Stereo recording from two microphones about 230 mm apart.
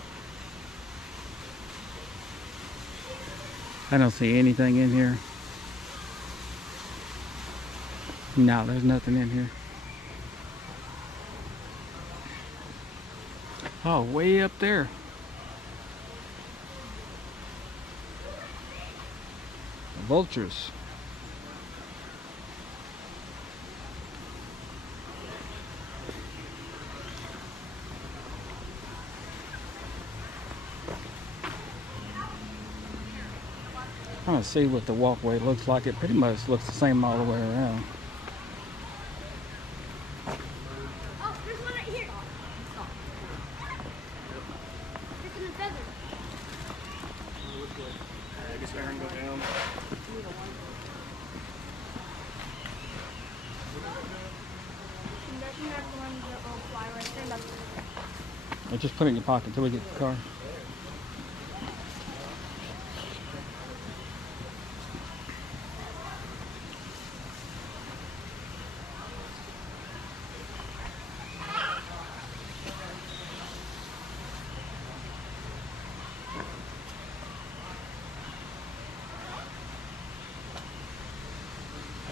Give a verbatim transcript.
I don't see anything in here. No, there's nothing in here. Oh, way up there. Vultures. I'm gonna see what the walkway looks like. It pretty much looks the same all the way around. Oh, there's one right here. It's in the feather. I guess I can go down. I'll just put it in your pocket until we get to the car.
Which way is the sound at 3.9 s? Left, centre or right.
Centre.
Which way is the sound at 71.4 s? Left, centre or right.
Centre.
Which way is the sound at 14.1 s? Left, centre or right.
Centre.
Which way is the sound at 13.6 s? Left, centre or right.
Centre.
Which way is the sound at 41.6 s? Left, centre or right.
Centre.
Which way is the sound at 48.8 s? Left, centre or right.
Centre.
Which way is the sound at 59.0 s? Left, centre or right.
Centre.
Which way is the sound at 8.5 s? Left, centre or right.
Centre.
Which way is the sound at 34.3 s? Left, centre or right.
Centre.